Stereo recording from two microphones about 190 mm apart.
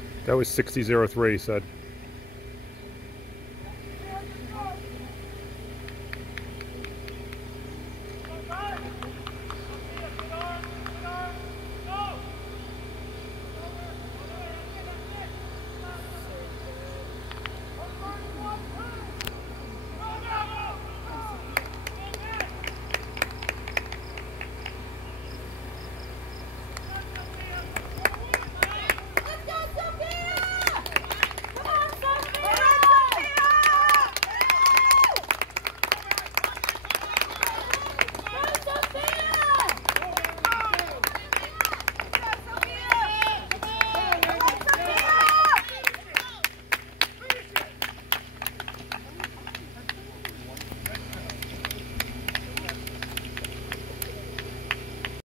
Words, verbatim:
That was sixty oh three, he said.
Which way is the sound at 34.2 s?
50° right (ahead or behind).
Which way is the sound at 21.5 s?
45° right (ahead or behind).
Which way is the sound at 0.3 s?
Centre (ahead or behind).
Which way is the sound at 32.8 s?
45° right (ahead or behind).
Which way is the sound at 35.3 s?
30° right (ahead or behind).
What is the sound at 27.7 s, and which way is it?
Clapping, 45° right (ahead or behind).